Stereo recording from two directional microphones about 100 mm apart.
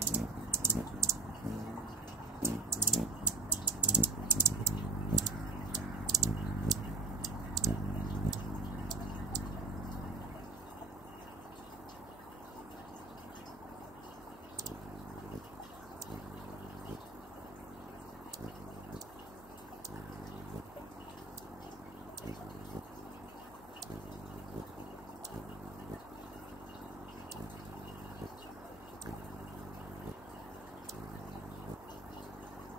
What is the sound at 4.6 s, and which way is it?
Typing, 45° right (ahead or behind).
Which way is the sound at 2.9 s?
15° right (ahead or behind).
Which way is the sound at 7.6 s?
35° right (ahead or behind).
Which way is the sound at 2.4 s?
25° right (ahead or behind).